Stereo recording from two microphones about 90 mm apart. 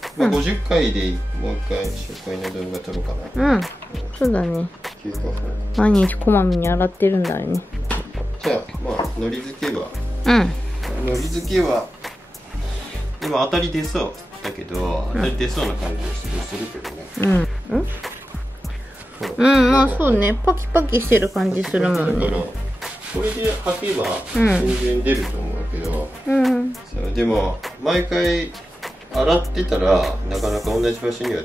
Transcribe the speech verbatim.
まあ、ごじゅっかいでもう一回初回の動画撮ろうかな。うん、うん、そうだね。毎日こまめに洗ってるんだよね。じゃあまあ海苔漬けはうん海苔漬けは今当たり出そうだけど、当たり出そうな感じするけどね。うん、うん、うん、まあそうね、パキパキしてる感じするもんね。これで履けば全然出ると思うけど、うん、そうでも毎回洗ってたらなかなか同じ場所には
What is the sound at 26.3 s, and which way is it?
Speech, centre (ahead or behind).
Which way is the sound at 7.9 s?
15° left (ahead or behind).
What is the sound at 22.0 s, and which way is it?
Speech, 15° right (ahead or behind).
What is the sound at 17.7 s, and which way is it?
Speech, 5° right (ahead or behind).